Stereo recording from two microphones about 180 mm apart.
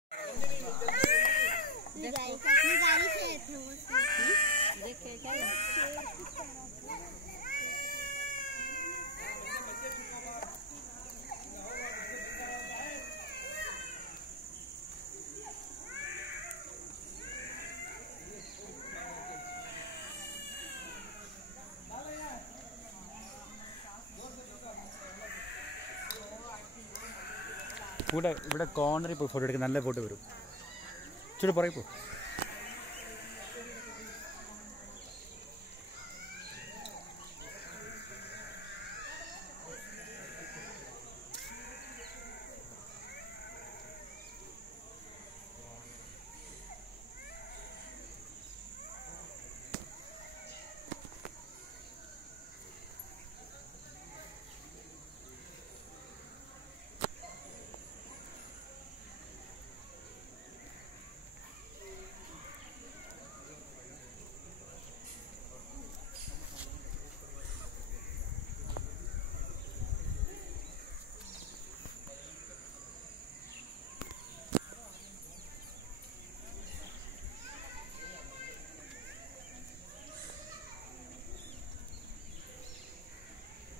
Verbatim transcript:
ഇവിടെ ഇവിടെ കോർണറിൽ പോയി ഫോട്ടോ എടുക്കാൻ നല്ല ഫോട്ടോ വരും. ഇച്ചിരി പുറകെ പോ.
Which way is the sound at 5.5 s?
35° left (ahead or behind).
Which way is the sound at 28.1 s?
10° left (ahead or behind).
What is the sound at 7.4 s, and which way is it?
Cat, 50° left (ahead or behind).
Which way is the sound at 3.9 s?
25° left (ahead or behind).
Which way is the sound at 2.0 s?
70° right (ahead or behind).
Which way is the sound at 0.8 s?
50° left (ahead or behind).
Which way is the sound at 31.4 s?
10° left (ahead or behind).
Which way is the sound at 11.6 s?
60° left (ahead or behind).